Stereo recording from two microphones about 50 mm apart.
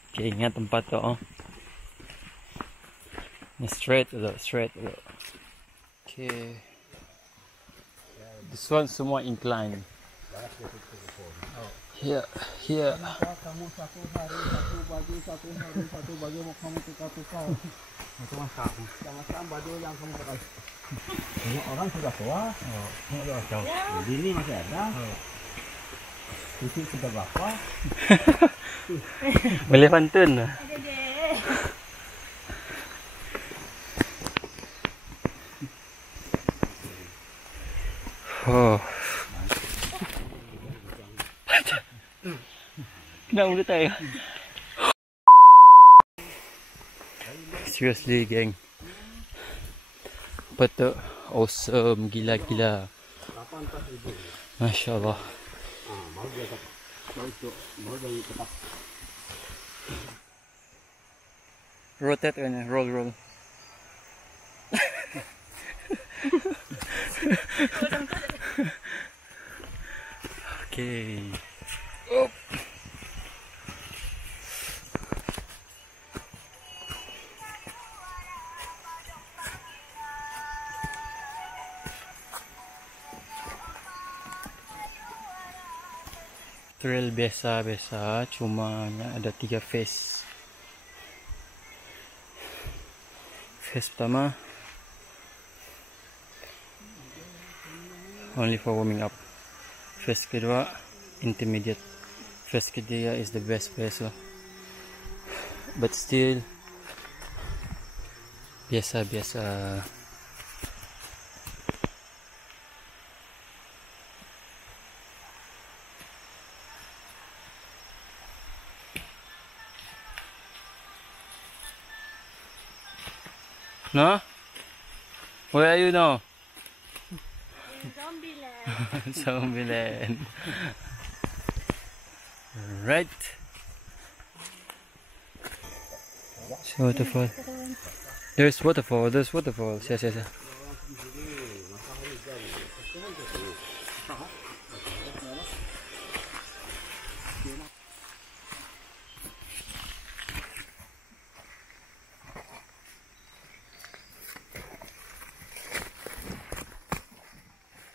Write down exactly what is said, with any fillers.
Okay, ingat tempat to, oh. Straight dulu, straight dulu. Okay. This one semua incline. Here, here. Kamu satu hari satu baju, satu hari satu baju mau kamu tukar-tukar. Macam-macam. Macam-macam baju yang kamu pakai. Semua orang sudah tua. Oh, sudah jauh. Di sini masih ada. Sisi sudah berapa? Boleh pantun. Oh. Kena udah tayo. Seriously, gang. Betul awesome, gila-gila. Masya Allah. Rotate kan ya, roll roll. Okay. Up. Trail biasa-biasa, cuma ada tiga phase. Phase pertama only for warming up. Phase kedua intermediate. Phase ketiga is the best phase lah. But still biasa-biasa. No? Where are you now? In Zombieland. Zombieland. Right. See waterfall. There's waterfall. There's waterfall. Yes, yes, yes.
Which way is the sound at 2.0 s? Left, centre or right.
Right.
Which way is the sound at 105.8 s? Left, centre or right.
Left.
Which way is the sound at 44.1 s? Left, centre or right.
Centre.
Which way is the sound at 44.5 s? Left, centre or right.
Centre.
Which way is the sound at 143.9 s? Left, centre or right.
Right.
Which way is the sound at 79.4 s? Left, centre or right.
Right.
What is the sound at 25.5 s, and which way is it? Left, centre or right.
Train, centre.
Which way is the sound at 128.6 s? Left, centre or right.
Centre.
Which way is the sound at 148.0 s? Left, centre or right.
Right.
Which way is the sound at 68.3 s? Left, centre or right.
Centre.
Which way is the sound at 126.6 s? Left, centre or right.
Right.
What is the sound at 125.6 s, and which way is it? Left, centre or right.
Speech, centre.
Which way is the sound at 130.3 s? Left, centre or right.
Centre.